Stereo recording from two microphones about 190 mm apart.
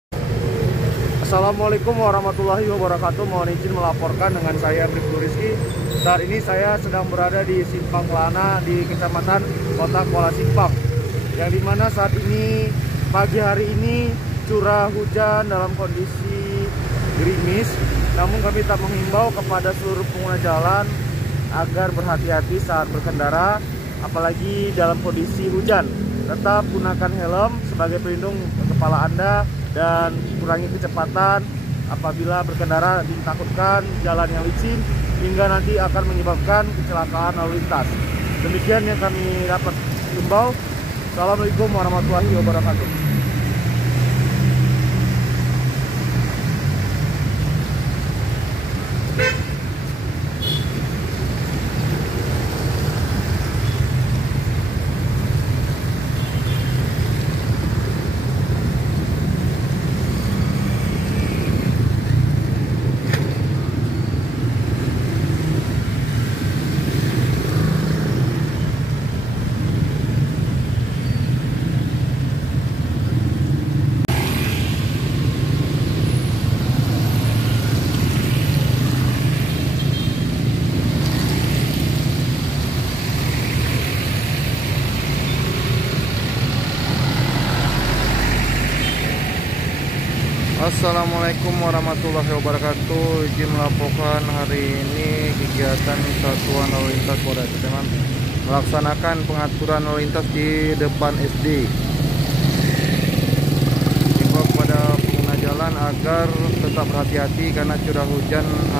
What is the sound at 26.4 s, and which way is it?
Speech, 20° left (ahead or behind).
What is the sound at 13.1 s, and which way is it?
Speech, 25° left (ahead or behind).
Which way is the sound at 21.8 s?
20° left (ahead or behind).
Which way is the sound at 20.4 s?
15° left (ahead or behind).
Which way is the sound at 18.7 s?
25° left (ahead or behind).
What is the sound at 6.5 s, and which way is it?
Speech, 35° left (ahead or behind).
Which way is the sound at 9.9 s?
30° left (ahead or behind).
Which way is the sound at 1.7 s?
25° left (ahead or behind).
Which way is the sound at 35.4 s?
20° left (ahead or behind).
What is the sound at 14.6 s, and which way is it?
Speech, 25° left (ahead or behind).